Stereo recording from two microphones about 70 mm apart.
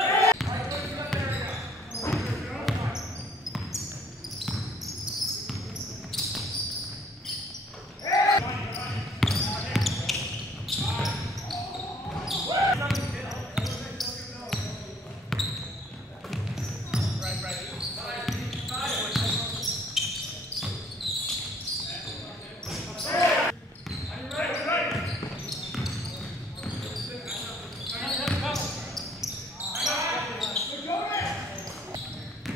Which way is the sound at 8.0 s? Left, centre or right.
Left.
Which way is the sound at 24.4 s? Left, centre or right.
Centre.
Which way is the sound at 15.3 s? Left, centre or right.
Centre.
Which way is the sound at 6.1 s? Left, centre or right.
Centre.